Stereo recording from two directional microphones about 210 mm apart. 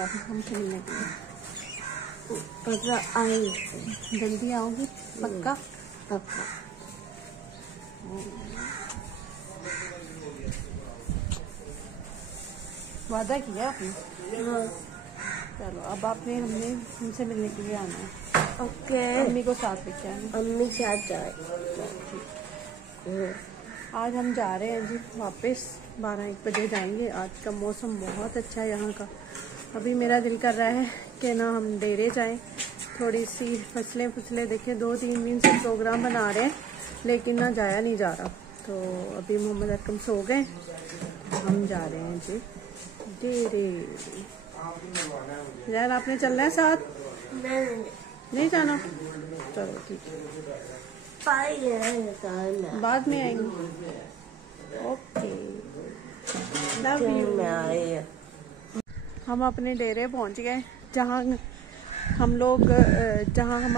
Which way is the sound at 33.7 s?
15° left (ahead or behind).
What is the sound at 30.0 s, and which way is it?
A woman's voice, 15° left (ahead or behind).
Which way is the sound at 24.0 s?
5° left (ahead or behind).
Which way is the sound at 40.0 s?
15° left (ahead or behind).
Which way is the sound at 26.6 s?
15° left (ahead or behind).